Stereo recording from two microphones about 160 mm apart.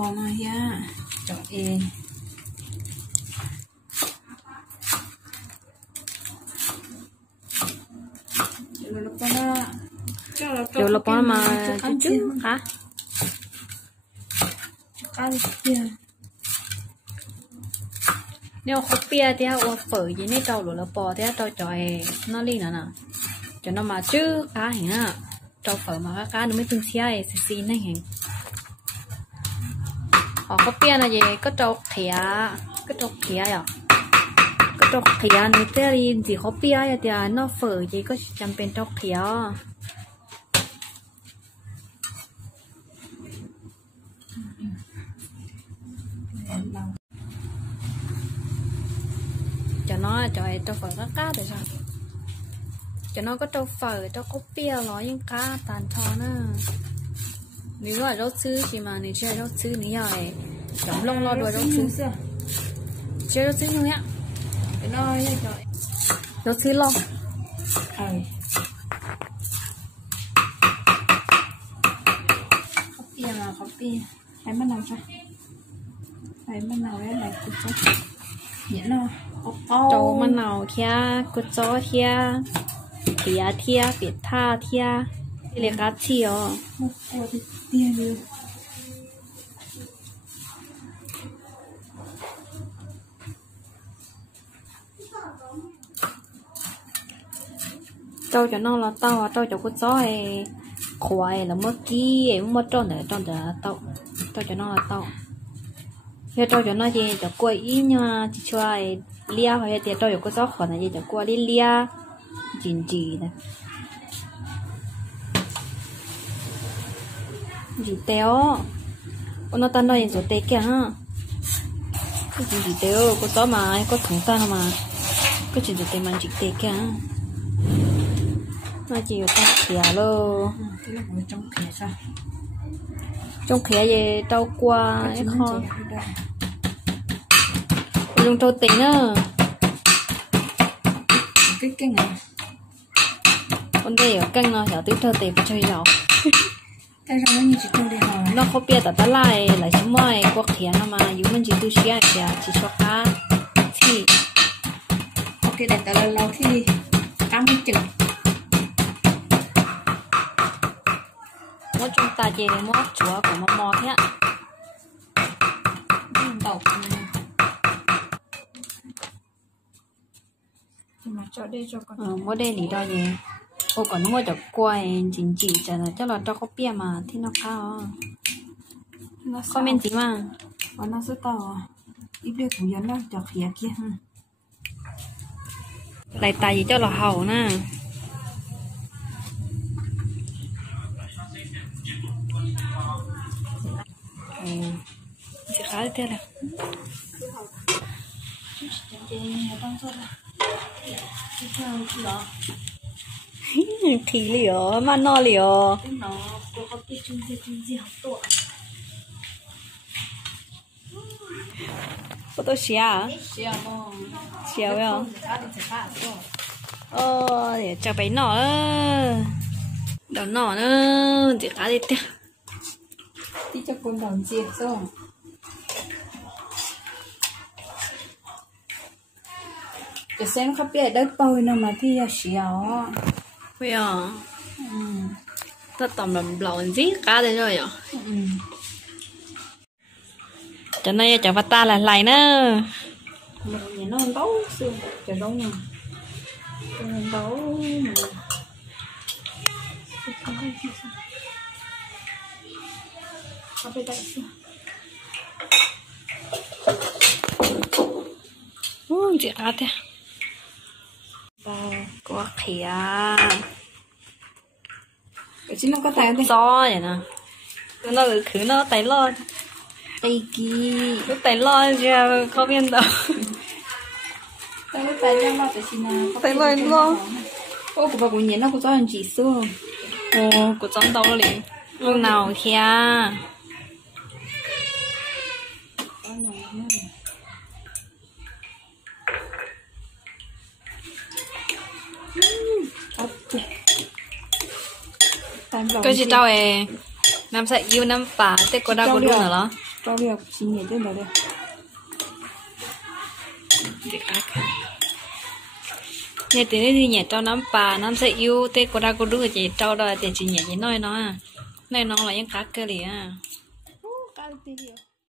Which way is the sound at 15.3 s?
Centre (ahead or behind).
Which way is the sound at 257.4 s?
30° left (ahead or behind).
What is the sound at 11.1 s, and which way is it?
Speech, 5° left (ahead or behind).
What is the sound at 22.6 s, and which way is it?
Dishes, 5° left (ahead or behind).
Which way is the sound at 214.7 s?
20° left (ahead or behind).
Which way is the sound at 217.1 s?
20° left (ahead or behind).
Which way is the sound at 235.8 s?
5° left (ahead or behind).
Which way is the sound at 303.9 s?
Centre (ahead or behind).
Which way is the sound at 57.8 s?
20° left (ahead or behind).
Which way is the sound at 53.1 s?
20° left (ahead or behind).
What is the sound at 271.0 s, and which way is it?
Speech, 5° left (ahead or behind).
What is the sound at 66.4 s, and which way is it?
A woman's voice, 15° left (ahead or behind).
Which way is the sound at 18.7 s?
5° left (ahead or behind).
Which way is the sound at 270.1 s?
50° right (ahead or behind).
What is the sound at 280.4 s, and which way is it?
A woman's voice, centre (ahead or behind).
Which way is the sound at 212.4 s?
15° left (ahead or behind).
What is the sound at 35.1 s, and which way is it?
A woman's voice, 10° left (ahead or behind).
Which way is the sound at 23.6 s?
5° left (ahead or behind).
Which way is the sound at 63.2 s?
15° left (ahead or behind).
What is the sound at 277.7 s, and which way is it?
Speech, 50° right (ahead or behind).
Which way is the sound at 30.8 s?
10° left (ahead or behind).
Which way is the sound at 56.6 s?
Centre (ahead or behind).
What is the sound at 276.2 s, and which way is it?
Speech, 5° left (ahead or behind).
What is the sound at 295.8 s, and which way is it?
Dishes, centre (ahead or behind).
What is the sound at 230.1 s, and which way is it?
Speech, 20° right (ahead or behind).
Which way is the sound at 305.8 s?
Centre (ahead or behind).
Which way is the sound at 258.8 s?
Centre (ahead or behind).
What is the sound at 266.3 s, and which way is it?
Speech, 5° left (ahead or behind).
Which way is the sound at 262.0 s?
Centre (ahead or behind).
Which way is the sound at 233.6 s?
5° left (ahead or behind).